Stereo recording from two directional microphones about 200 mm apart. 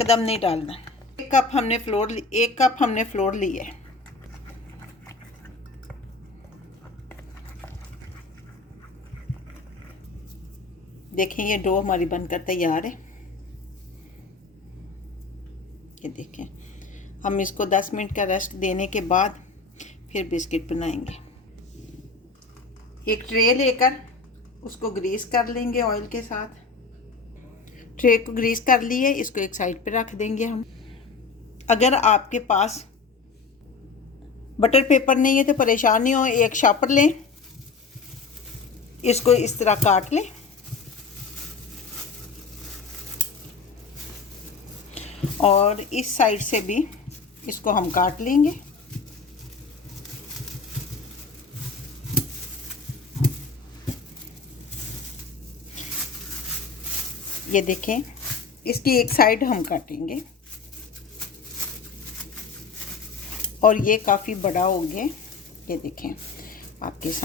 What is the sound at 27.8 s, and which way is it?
A woman's voice, 45° left (ahead or behind).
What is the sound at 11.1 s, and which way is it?
A woman's voice, 40° left (ahead or behind).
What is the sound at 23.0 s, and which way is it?
A woman's voice, 45° left (ahead or behind).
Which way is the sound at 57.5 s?
40° left (ahead or behind).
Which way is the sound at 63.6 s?
40° left (ahead or behind).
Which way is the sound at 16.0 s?
40° left (ahead or behind).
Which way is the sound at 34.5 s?
30° left (ahead or behind).